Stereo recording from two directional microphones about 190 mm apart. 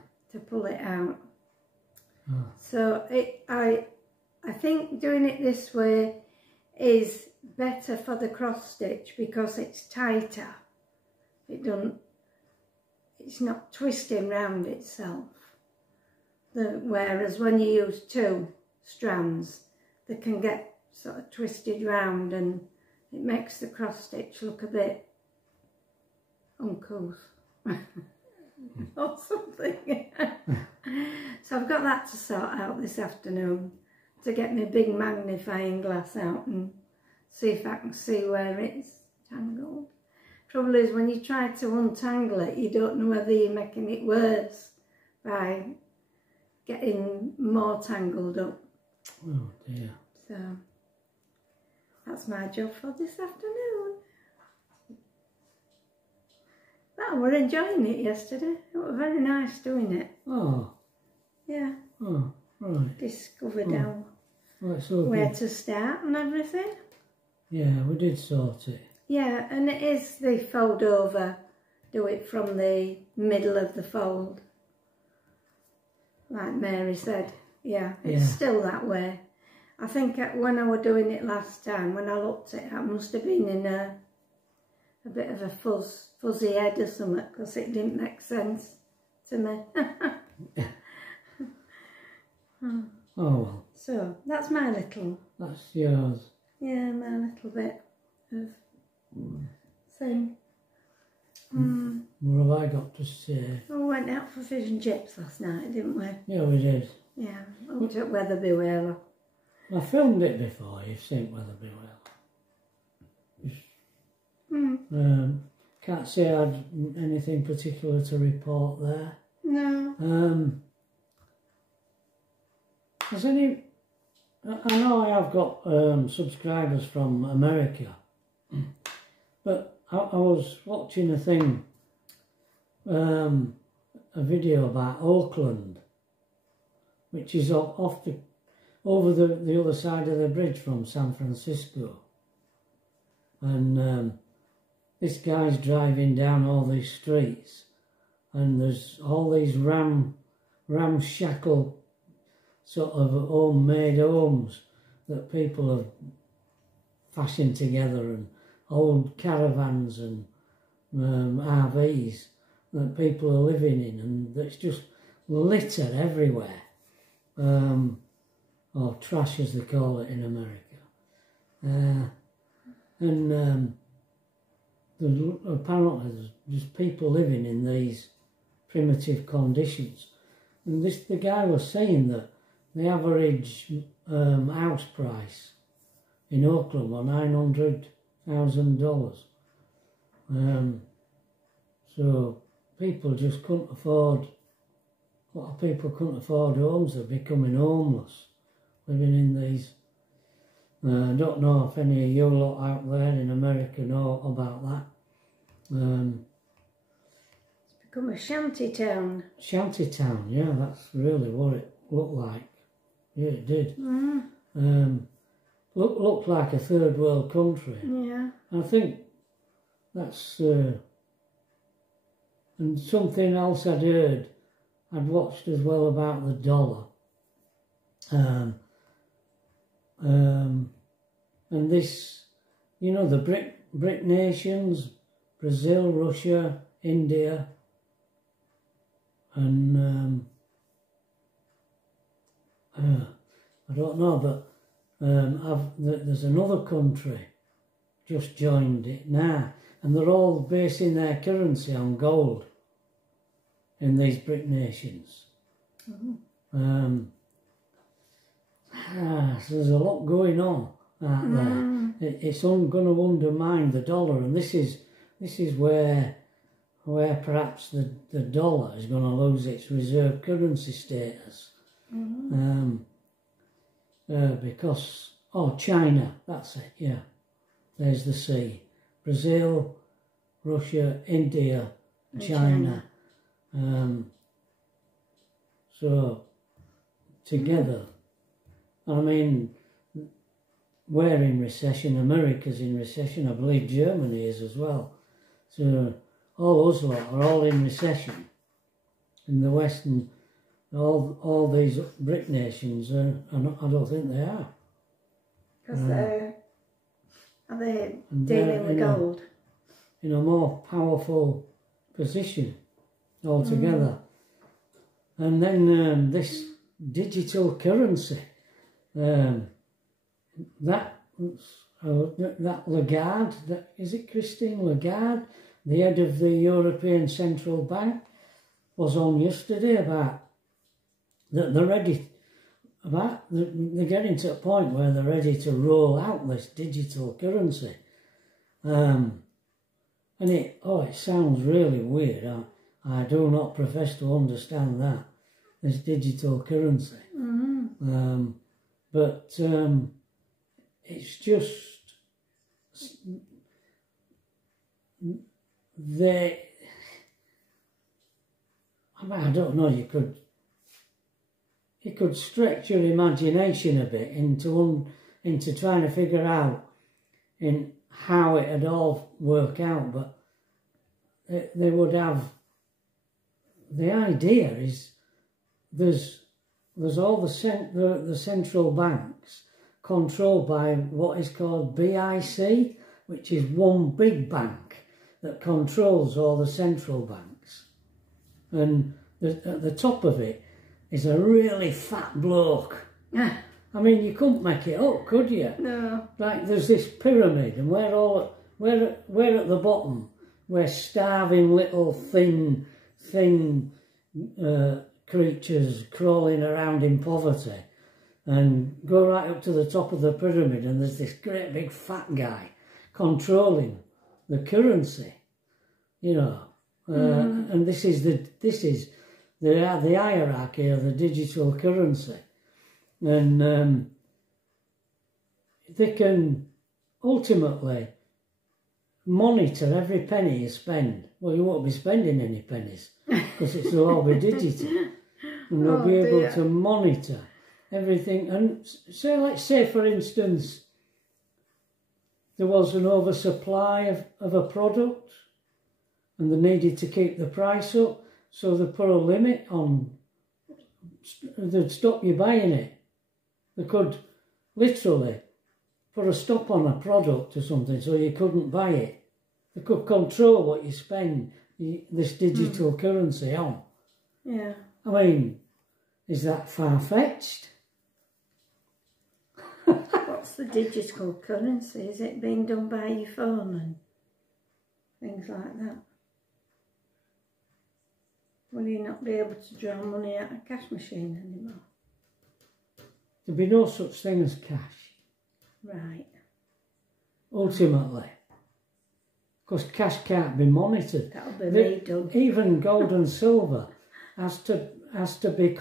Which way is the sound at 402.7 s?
20° right (ahead or behind).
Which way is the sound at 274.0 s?
20° right (ahead or behind).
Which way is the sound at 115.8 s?
20° right (ahead or behind).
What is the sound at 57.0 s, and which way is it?
Speech, 5° left (ahead or behind).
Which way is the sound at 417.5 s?
20° right (ahead or behind).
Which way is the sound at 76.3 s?
5° left (ahead or behind).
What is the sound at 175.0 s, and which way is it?
Speech, 20° right (ahead or behind).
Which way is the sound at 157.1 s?
20° right (ahead or behind).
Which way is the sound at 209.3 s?
20° right (ahead or behind).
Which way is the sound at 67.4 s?
25° right (ahead or behind).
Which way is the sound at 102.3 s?
25° right (ahead or behind).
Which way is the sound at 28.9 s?
5° left (ahead or behind).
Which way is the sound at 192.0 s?
25° right (ahead or behind).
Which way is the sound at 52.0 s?
5° left (ahead or behind).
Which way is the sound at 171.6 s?
25° right (ahead or behind).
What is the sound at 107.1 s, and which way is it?
Speech, 5° left (ahead or behind).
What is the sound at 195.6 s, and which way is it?
Speech, 20° right (ahead or behind).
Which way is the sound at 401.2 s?
20° right (ahead or behind).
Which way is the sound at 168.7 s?
20° right (ahead or behind).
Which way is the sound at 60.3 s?
10° right (ahead or behind).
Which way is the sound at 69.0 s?
5° left (ahead or behind).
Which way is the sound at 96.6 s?
Centre (ahead or behind).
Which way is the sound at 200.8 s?
20° right (ahead or behind).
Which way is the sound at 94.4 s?
5° left (ahead or behind).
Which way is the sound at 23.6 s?
10° left (ahead or behind).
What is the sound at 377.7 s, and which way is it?
Speech, 20° right (ahead or behind).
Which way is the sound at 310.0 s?
25° right (ahead or behind).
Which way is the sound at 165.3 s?
20° right (ahead or behind).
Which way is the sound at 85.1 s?
10° left (ahead or behind).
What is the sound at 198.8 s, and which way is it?
Speech, 20° right (ahead or behind).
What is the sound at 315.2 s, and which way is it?
Speech, 25° right (ahead or behind).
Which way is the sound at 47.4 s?
10° left (ahead or behind).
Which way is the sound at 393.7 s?
15° right (ahead or behind).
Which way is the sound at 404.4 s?
25° right (ahead or behind).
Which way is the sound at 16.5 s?
5° left (ahead or behind).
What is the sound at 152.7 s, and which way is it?
Speech, 20° right (ahead or behind).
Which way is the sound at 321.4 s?
20° right (ahead or behind).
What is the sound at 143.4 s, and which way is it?
Speech, 25° right (ahead or behind).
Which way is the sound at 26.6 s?
10° left (ahead or behind).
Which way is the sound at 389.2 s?
20° right (ahead or behind).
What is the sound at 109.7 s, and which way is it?
Speech, 20° right (ahead or behind).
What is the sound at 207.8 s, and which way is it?
Speech, 5° left (ahead or behind).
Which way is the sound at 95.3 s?
20° right (ahead or behind).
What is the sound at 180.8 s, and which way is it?
Speech, 25° right (ahead or behind).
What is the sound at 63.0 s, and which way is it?
Speech, 5° left (ahead or behind).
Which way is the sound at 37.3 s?
10° left (ahead or behind).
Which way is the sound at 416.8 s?
20° right (ahead or behind).